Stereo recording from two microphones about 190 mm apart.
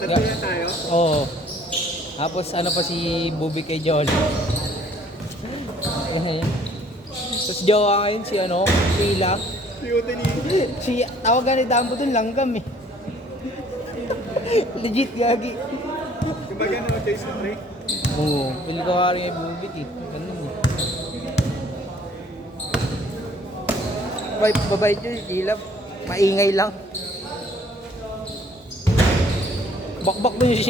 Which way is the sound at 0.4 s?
60° left (ahead or behind).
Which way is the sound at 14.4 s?
30° left (ahead or behind).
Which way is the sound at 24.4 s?
15° left (ahead or behind).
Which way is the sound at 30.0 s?
35° left (ahead or behind).